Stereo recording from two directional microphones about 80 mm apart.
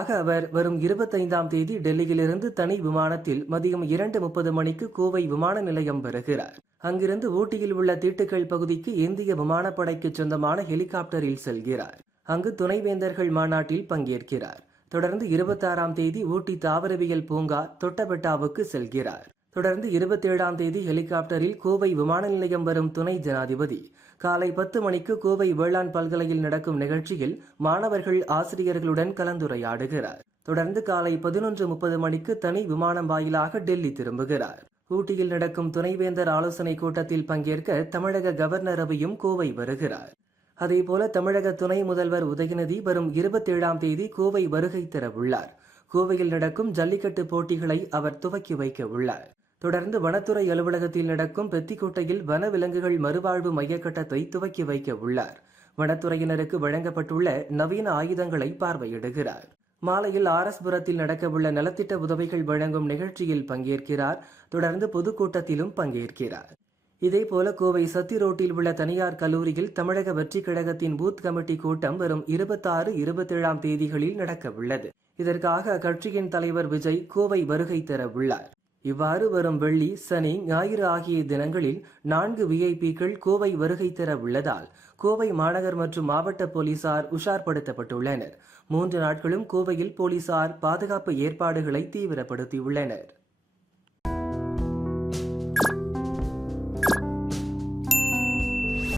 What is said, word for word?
அவர் வரும் இருபத்தைந்தாம் தேதி டெல்லியிலிருந்து தனி விமானத்தில் மதியம் இரண்டு முப்பது மணிக்கு கோவை விமான நிலையம் வருகிறார். அங்கிருந்து ஊட்டியில் உள்ள திட்டுக்கல் பகுதிக்கு இந்திய விமானப்படைக்கு சொந்தமான ஹெலிகாப்டரில் செல்கிறார். அங்கு துணைவேந்தர்கள் மாநாட்டில் பங்கேற்கிறார். தொடர்ந்து இருபத்தி ஆறாம் தேதி ஊட்டி தாவரவியல் பூங்கா தொட்டபெட்டாவுக்கு செல்கிறார். தொடர்ந்து இருபத்தி ஏழாம் தேதி ஹெலிகாப்டரில் கோவை விமான நிலையம் வரும் துணை ஜனாதிபதி காலை பத்து மணிக்கு கோவை வேளாண் பல்கலையில் நடக்கும் நிகழ்ச்சியில் மாணவர்கள் ஆசிரியர்களுடன் கலந்துரையாடுகிறார். தொடர்ந்து காலை பதினொன்று முப்பது மணிக்கு தனி விமானம் வாயிலாக டெல்லி திரும்புகிறார். ஊட்டியில் நடக்கும் துணைவேந்தர் ஆலோசனை கூட்டத்தில் பங்கேற்க தமிழக கவர்னர் ரவியும் கோவை வருகிறார். அதேபோல தமிழக துணை முதல்வர் உதயநிதி வரும் இருபத்தி ஏழாம் தேதி கோவை வருகை தரவுள்ளார். கோவையில் நடக்கும் ஜல்லிக்கட்டு போட்டிகளை அவர் துவக்கி வைக்க உள்ளார். தொடர்ந்து வனத்துறை அலுவலகத்தில் நடக்கும் பெத்திக்கோட்டையில் வனவிலங்குகள் மறுவாழ்வு மையக்கட்டத்தை துவக்கி வைக்க உள்ளார். வனத்துறையினருக்கு வழங்கப்பட்டுள்ள நவீன ஆயுதங்களை பார்வையிடுகிறார். மாலையில் ஆர் எஸ் புரத்தில் நடக்கவுள்ள நலத்திட்ட உதவிகள் வழங்கும் நிகழ்ச்சியில் பங்கேற்கிறார். தொடர்ந்து பொதுக்கூட்டத்திலும் பங்கேற்கிறார். இதேபோல கோவை சத்தி ரோட்டில் உள்ள தனியார் கல்லூரியில் தமிழக வெற்றிக் கழகத்தின் பூத் கமிட்டி கூட்டம் வரும் இருபத்தாறு இருபத்தி ஏழாம் தேதிகளில் நடக்கவுள்ளது. இதற்காக அக்கட்சியின் தலைவர் விஜய் கோவை வருகை தர உள்ளார். இவ்வாறு வரும் வெள்ளி, சனி, ஞாயிறு ஆகிய தினங்களில் நான்கு விஐபிக்கள் கோவை வருகை தர உள்ளதால் கோவை மாநகர் மற்றும் மாவட்ட போலீசார் உஷார்படுத்தப்பட்டுள்ளனர். மூன்று நாட்களும் கோவையில் போலீசார் பாதுகாப்பு ஏற்பாடுகளை தீவிரப்படுத்தியுள்ளனர்.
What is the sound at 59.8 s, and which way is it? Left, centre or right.
Speech, right.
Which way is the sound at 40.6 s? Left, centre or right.
Right.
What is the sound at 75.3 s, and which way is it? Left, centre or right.
Speech, right.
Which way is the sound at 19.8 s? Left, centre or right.
Right.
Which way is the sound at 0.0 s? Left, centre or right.
Right.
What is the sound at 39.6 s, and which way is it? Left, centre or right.
A man's voice, right.